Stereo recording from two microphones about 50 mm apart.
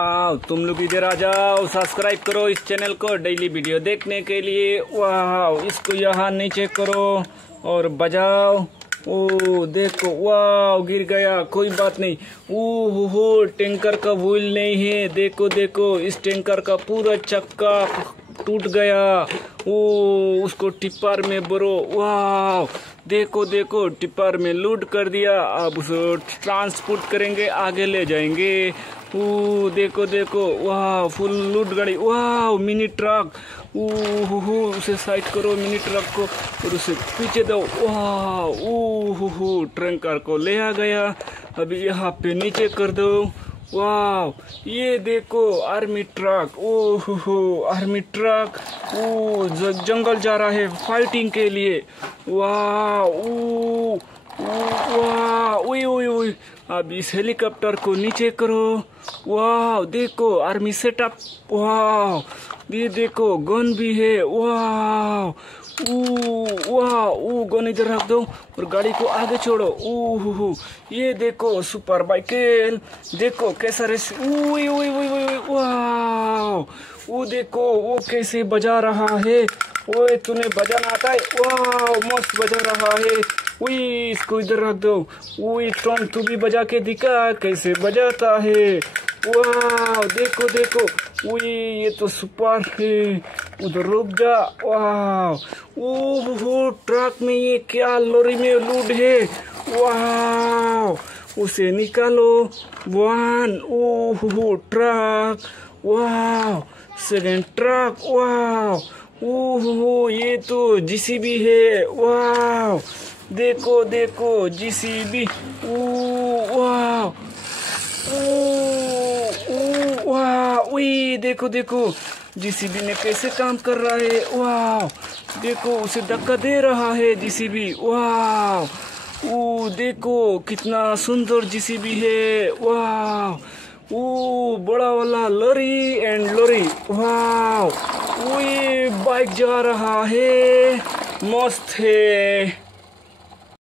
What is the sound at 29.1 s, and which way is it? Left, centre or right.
Speech, centre.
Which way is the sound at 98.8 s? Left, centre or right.
Left.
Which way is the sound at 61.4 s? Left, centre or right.
Left.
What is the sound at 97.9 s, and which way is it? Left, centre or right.
Speech, centre.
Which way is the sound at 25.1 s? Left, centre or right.
Left.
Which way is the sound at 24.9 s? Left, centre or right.
Left.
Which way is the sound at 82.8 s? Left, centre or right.
Centre.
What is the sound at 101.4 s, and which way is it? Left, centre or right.
Speech, left.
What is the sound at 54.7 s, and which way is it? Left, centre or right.
Speech, centre.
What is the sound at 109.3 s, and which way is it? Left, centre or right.
Speech, left.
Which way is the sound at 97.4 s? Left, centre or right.
Left.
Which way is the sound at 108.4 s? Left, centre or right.
Left.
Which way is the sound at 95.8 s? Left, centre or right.
Centre.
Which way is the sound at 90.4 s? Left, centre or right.
Left.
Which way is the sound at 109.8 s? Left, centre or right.
Left.